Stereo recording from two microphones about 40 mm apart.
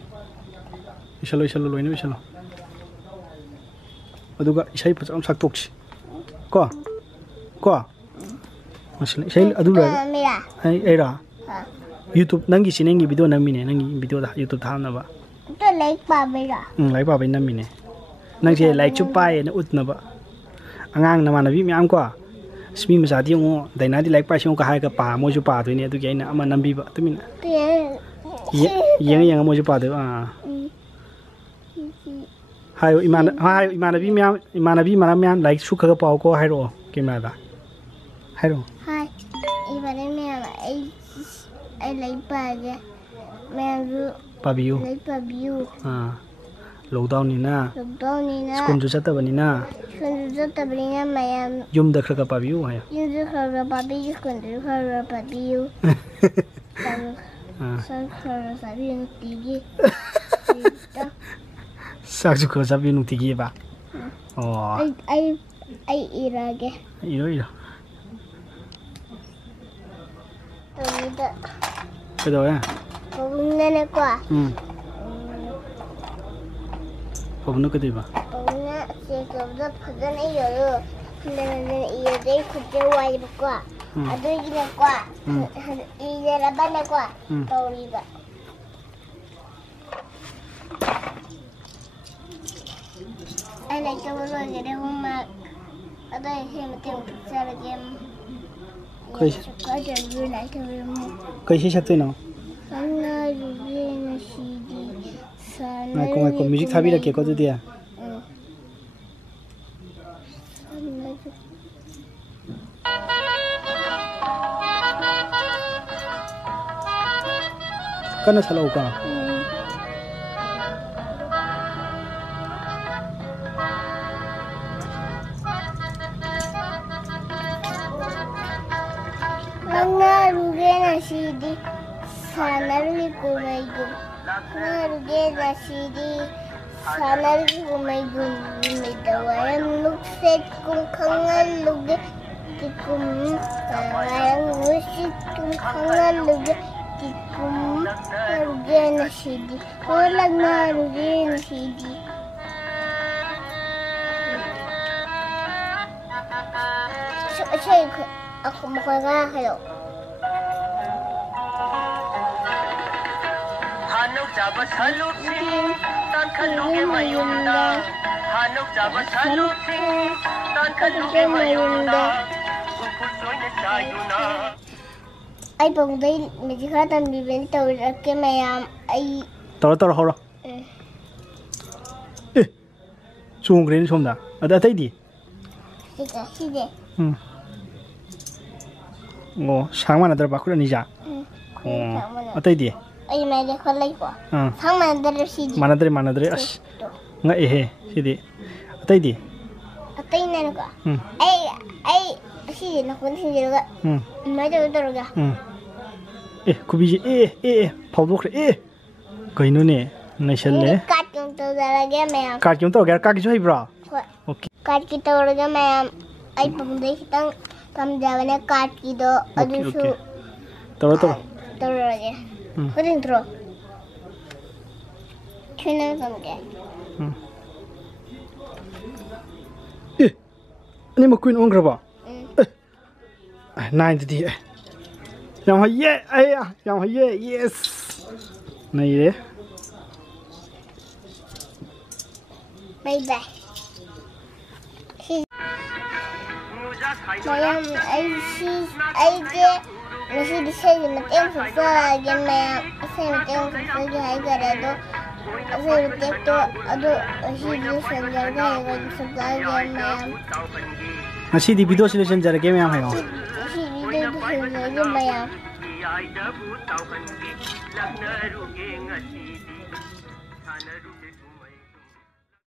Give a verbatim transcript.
isalo isalo loina isalo aduga isai pacham saktoksi ko ko masala isai adula ai era YouTube nangi sinengi video namine nangi video da YouTube thamna ba to like pa bera um like pa bai namine nang se like chu pai na utna ba angang na manabi myam ko smi masadi ngo daina di like pa siong ka hai ka pa mo ju pa thoi ne adu ke na ama nambi ba tumina yang yang mo ju pa de a hai iman hai imanabi myam imanabi mara myam like su ka pa ko hai ro camera da hai ro hai imanabi myam ai ai like pa ge myam pa biu like pa biu a lockdown ni na lockdown ni na school ju chata bani na school ju chata bani na myam yum da khra ka pa biu hai yum da khra ka pa biu school ju khra pa biu a san khra sa biu ti gi sak ju khra sa biu nu ti gi ba oh ai ai ai ira ge iro iro cái đó à? Bông nên là quả. Ừ. Bông nó cái gì mà? Bông nó sẽ có rất rất nhiều rồi. Nên là nên yêu đấy không chơi hoài được quả. À tôi đi là quả. Đi là bán là quả. Tôi đi vậy. Anh này cho tôi rồi để không mà ở đây khi mà tìm ra là game. Cây cây sẽ sắp tới nào? Này con này con music thay vì là kiểu có gì à? Cái này sao lâu cả? C D Sanari Kumaigu Narugeza C D Sanari Kumaigu Midawayang Lukset Kung Kangal Lugi Tikum Narayang Lusit Kung Kangal Lugi Tikum Narugena C D Walang Narugena C D Siya ako makakahalo Hanok jaba saluting tan kaluge mayunda Hanok jaba saluting tan kaluge mayunda Kukusoy na sayuna Ay pong day medyo katan bibenta ulit ke mayam ay Tara tara hora Eh Eh Sung green somda Ada tay di Sige sige Hmm Oh sang mana terba kuda nija Oh Ada di Ay may dekho lay po. Sang manadre si di. Manadre manadre as. Nga ehe si di. Atay di. Atay na ko. Ay ay si di na kun si di ga. Hmm. May do do ga. Hmm. Eh kubi eh eh pawdok eh. Kaino ne naisal le. Kat kyung to ga ga ma'am. Kat kyung to ga ka ki joi bra. Okay. Kat ki to ga ma'am. Ay pum dei tang kam jaga ne kat ki do adu su. Toro toro. Toro ga. Có điện thoại Thế nào làm kìa Ê Anh mà quên ôn kìa bà Ê Này thì đi Dòng hỏi yeah Ê à Dòng hỏi yeah Yes Này đấy Bye bye Mayam Ay si Ay kìa Nasi di saya metem susah aja maya, saya metem susah aja aja ada, saya metem tu ada nasi di senjata yang susah aja maya. Nasi di video sini senjata game yang mana? Nasi di video senjata aja maya.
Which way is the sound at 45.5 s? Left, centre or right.
Left.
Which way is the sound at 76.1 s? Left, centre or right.
Centre.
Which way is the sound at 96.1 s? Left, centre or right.
Centre.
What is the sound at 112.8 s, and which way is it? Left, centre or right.
Vehicle, right.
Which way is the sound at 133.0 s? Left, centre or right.
Centre.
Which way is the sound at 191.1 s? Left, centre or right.
Centre.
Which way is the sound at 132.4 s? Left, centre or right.
Centre.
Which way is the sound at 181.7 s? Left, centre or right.
Centre.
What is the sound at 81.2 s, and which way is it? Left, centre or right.
A child's voice, centre.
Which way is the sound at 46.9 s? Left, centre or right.
Centre.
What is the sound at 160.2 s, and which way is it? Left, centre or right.
Music, centre.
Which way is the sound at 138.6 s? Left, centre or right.
Centre.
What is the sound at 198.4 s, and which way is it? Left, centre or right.
Music, centre.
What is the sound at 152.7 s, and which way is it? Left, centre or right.
Music, right.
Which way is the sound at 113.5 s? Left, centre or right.
Centre.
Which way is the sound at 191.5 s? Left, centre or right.
Centre.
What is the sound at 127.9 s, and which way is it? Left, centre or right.
Music, right.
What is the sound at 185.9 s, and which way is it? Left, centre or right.
A child's voice, centre.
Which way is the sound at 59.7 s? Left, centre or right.
Centre.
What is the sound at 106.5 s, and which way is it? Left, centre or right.
A child's voice, centre.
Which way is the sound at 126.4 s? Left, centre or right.
Right.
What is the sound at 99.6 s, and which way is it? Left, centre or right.
A child's voice, centre.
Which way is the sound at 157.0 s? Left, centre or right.
Centre.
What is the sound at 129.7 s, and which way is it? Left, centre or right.
Child singing, centre.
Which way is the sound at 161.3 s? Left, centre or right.
Right.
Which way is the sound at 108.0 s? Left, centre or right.
Centre.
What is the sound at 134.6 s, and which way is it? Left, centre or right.
Child singing, centre.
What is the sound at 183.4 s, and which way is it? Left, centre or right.
A man's voice, centre.